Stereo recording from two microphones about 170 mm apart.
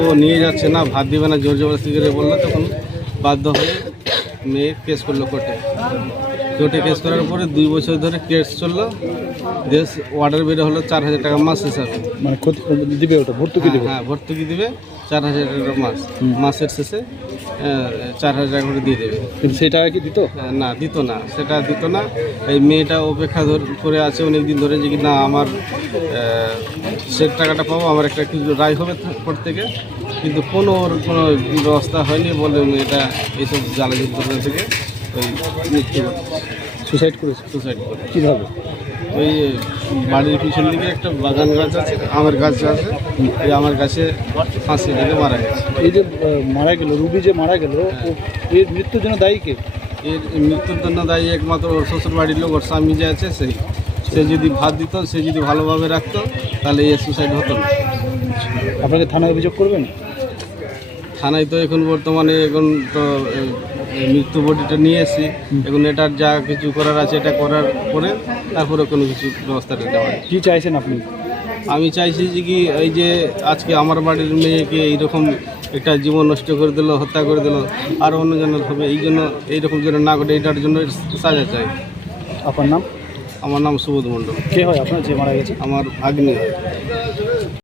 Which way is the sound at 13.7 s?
10° right (ahead or behind).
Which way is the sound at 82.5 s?
30° left (ahead or behind).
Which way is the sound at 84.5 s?
35° left (ahead or behind).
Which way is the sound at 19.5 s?
35° left (ahead or behind).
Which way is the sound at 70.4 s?
35° left (ahead or behind).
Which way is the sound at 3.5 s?
65° right (ahead or behind).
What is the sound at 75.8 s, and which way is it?
A man's voice, 5° right (ahead or behind).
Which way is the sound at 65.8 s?
5° right (ahead or behind).